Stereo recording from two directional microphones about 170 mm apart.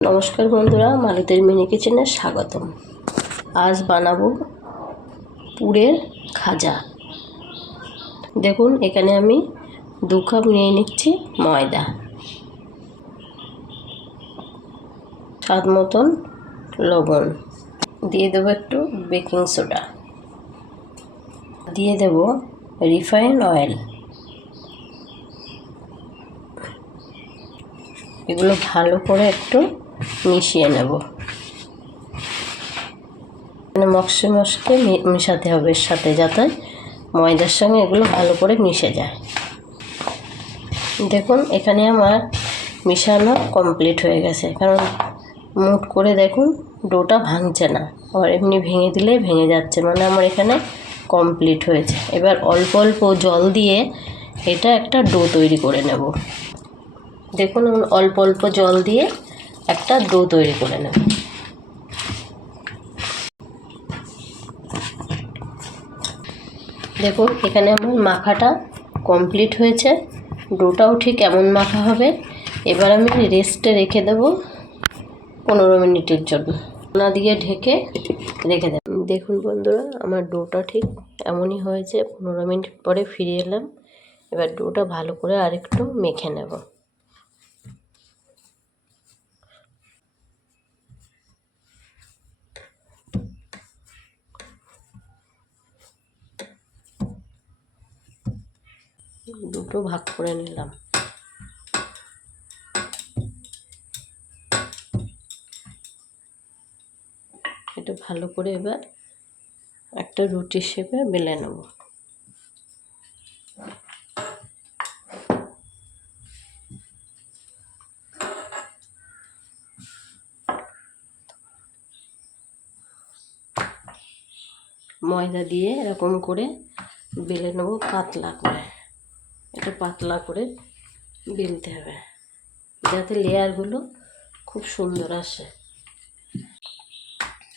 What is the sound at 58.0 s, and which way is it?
Speech, 5° left (ahead or behind).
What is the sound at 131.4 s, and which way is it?
Speech, 50° left (ahead or behind).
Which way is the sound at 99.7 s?
35° left (ahead or behind).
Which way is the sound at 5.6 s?
45° left (ahead or behind).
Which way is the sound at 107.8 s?
40° left (ahead or behind).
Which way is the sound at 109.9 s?
40° left (ahead or behind).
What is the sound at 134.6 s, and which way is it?
Speech, 50° left (ahead or behind).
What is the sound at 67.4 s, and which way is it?
Speech, 25° left (ahead or behind).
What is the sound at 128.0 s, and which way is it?
Speech, 45° left (ahead or behind).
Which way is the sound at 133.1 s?
45° left (ahead or behind).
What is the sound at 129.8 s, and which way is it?
Speech, 45° left (ahead or behind).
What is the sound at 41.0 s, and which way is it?
Speech, 30° left (ahead or behind).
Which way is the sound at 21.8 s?
30° left (ahead or behind).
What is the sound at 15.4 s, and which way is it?
Speech, 40° left (ahead or behind).